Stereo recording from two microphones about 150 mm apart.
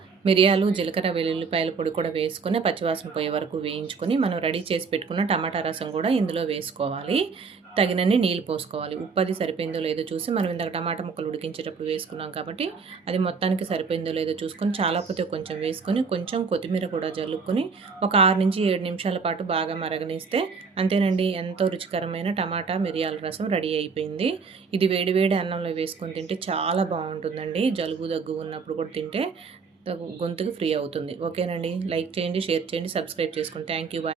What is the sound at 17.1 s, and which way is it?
A woman's voice, 40° right (ahead or behind).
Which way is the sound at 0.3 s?
40° right (ahead or behind).